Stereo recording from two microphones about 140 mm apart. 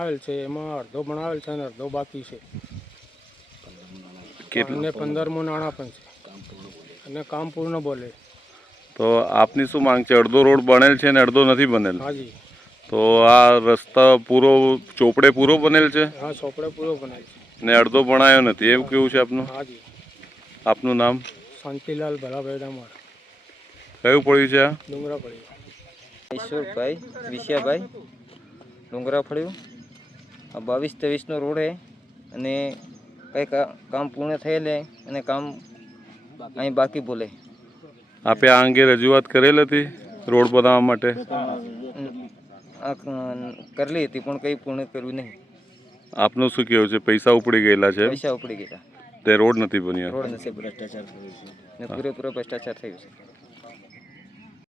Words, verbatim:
આવેલ છે એમાં અડધો બનાવેલ છે અને અડધો બાકી છે. અને પંદરમું નાણાં પણ છે અને કામ પૂર્ણ બોલે. તો આપની શું માંગ છે? અડધો રોડ બનેલ છે ને અડધો નથી બનેલ? હાજી. તો આ રસ્તા પૂરો ચોપડે પૂરો બનેલ છે? હા, ચોપડે પૂરો બનેલ છે ને અડધો બનાવ્યો નથી એવું કેવું છે આપનું? હાજી. આપનું નામ? શાંતિલાલ ભલાભાઈ ડામોર. કયું પડ્યું છે આ? ડુંગરા પડ્યું. ઈશ્વરભાઈ વિશિયાભાઈ ડુંગરા પડ્યું. આ બાવીસ ત્રેવીસનો રોડ છે અને કંઈ કામ પૂર્ણ થયેલ અને કામ અહીં બાકી બોલે. આપે આ અંગે રજૂઆત કરેલ હતી રોડ બનાવવા માટે? કરેલી હતી પણ કંઈ પૂર્ણ કર્યું નહીં. આપનું શું કહેવું છે? પૈસા ઉપડી ગયેલા છે? પૈસા ઉપડી ગયેલા તે રોડ નથી બન્યો. રોડ નથી, ભ્રષ્ટાચાર થયો છે, પૂરેપૂરો ભ્રષ્ટાચાર થયો છે.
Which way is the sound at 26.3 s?
10° left (ahead or behind).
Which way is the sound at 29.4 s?
30° left (ahead or behind).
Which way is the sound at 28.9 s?
10° left (ahead or behind).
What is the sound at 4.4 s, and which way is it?
Speech, 15° left (ahead or behind).